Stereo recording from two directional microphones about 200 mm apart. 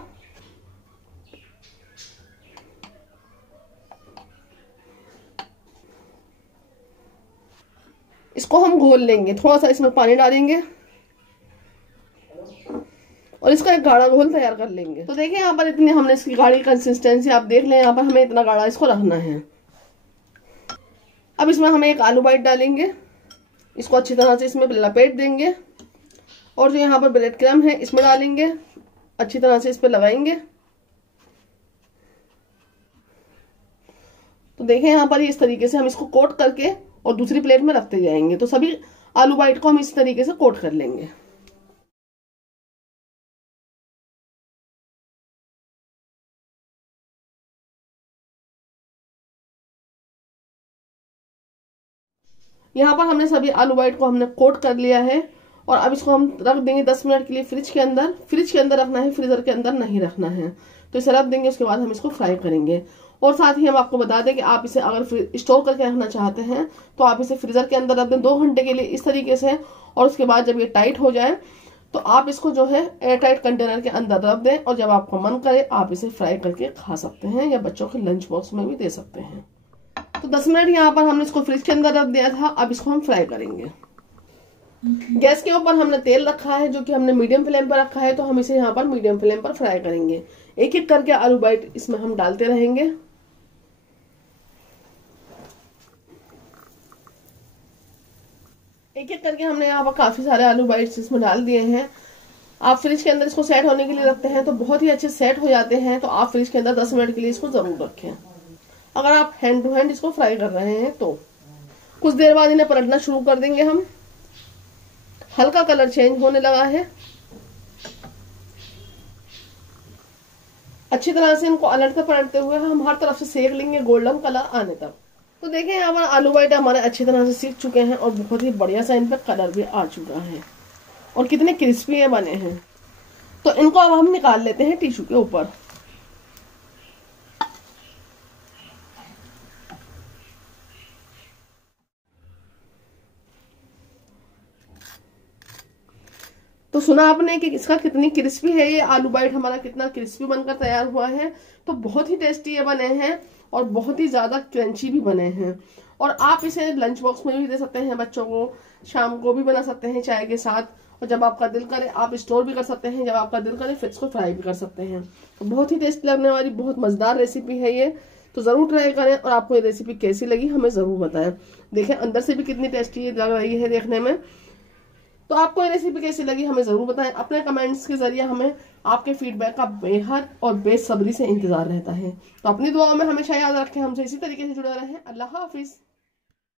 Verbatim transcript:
इसको हम घोल लेंगे, थोड़ा सा इसमें पानी डालेंगे और इसका एक गाढ़ा घोल तैयार कर लेंगे। तो देखिए यहाँ पर इतनी हमने इसकी गाढ़ी कंसिस्टेंसी आप देख लें, यहाँ पर हमें इतना गाढ़ा इसको रखना है। अब इसमें हमें एक आलू बाइट डालेंगे, इसको अच्छी तरह से इसमें लपेट देंगे और जो यहाँ पर ब्रेड क्रम्ब है इसमें डालेंगे, अच्छी तरह से इस पर लगाएंगे। तो देखें यहाँ पर इस तरीके से हम इसको कोट करके और दूसरी प्लेट में रखते जाएंगे। तो सभी आलू बाइट को हम इस तरीके से कोट कर लेंगे। यहाँ पर हमने सभी आलू बाइट को हमने कोट कर लिया है और अब इसको हम रख देंगे दस मिनट के लिए फ्रिज के अंदर। फ्रिज के अंदर रखना है, फ्रीजर के अंदर नहीं रखना है। तो इसे रख देंगे, उसके बाद हम इसको फ्राई करेंगे। और साथ ही हम आपको बता दें कि आप इसे अगर स्टोर करके रखना चाहते हैं तो आप इसे फ्रीजर के अंदर रख दें दो घंटे के लिए इस तरीके से, और उसके बाद जब ये टाइट हो जाए तो आप इसको जो है एयर टाइट कंटेनर के अंदर रख दें और जब आपका मन करे आप इसे फ्राई करके खा सकते हैं या बच्चों के लंच बॉक्स में भी दे सकते हैं। तो दस मिनट यहाँ पर हमने इसको फ्रिज के अंदर रख दिया था, अब इसको हम फ्राई करेंगे। गैस के ऊपर हमने तेल रखा है जो कि हमने मीडियम फ्लेम पर रखा है, तो हम इसे यहाँ पर मीडियम फ्लेम पर फ्राई करेंगे। एक एक करके आलू बाइट इसमें हम डालते रहेंगे। एक एक करके हमने यहाँ पर काफी सारे आलू बाइट्स इसमें डाल दिए हैं। आप फ्रिज के अंदर इसको सेट होने के लिए रखते हैं तो बहुत ही अच्छे सेट हो जाते हैं। तो आप फ्रिज के अंदर दस मिनट के लिए इसको जरूर रखें अगर आप हैंड टू हैंड इसको फ्राई कर रहे हैं तो। कुछ देर बाद इन्हें पलटना शुरू कर देंगे हम। हल्का कलर चेंज होने लगा है, अच्छी तरह से इनको अलटते पलटते हुए हम हर तरफ से सेक लेंगे गोल्डन कलर आने तक। तो देखें यहाँ पर आलू बाइट हमारे अच्छी तरह से सीख चुके हैं और बहुत ही बढ़िया सा इन पर कलर भी आ चुका है और कितने क्रिस्पी बने हैं। तो इनको अब हम निकाल लेते हैं टिश्यू के ऊपर। तो सुना आपने कि इसका कितनी क्रिस्पी है, ये आलू बाइट हमारा कितना क्रिस्पी बनकर तैयार हुआ है। तो बहुत ही टेस्टी ये बने हैं और बहुत ही ज्यादा क्रंची भी बने हैं। और आप इसे लंच बॉक्स में भी दे सकते हैं बच्चों को, शाम को भी बना सकते हैं चाय के साथ, और जब आपका दिल करे आप स्टोर भी कर सकते हैं, जब आपका दिल करे फिर इसको फ्राई भी कर सकते हैं। तो बहुत ही टेस्टी लगने वाली बहुत मजेदार रेसिपी है ये, तो जरूर ट्राई करें। और आपको ये रेसिपी कैसी लगी हमें जरूर बताएं। देखें अंदर से भी कितनी टेस्टी लग रही है देखने में। तो आपको ये रेसिपी कैसी लगी हमें जरूर बताएं। अपने कमेंट्स के जरिए हमें आपके फीडबैक का बेहद और बेसब्री से इंतजार रहता है। तो अपनी दुआओं में हमेशा याद रखें, हमसे इसी तरीके से जुड़े रहें। अल्लाह हाफिज।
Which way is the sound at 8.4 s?
40° left (ahead or behind).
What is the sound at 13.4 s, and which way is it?
A woman's voice, 50° left (ahead or behind).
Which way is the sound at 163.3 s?
30° left (ahead or behind).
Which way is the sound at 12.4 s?
15° left (ahead or behind).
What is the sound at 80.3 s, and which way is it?
A woman's voice, 45° left (ahead or behind).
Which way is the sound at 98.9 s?
35° left (ahead or behind).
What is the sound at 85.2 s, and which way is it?
A woman's voice, 30° left (ahead or behind).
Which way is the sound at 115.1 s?
45° left (ahead or behind).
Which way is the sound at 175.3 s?
30° left (ahead or behind).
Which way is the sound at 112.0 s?
45° left (ahead or behind).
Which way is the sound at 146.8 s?
30° left (ahead or behind).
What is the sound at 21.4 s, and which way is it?
Speech, 40° left (ahead or behind).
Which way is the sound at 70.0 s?
35° left (ahead or behind).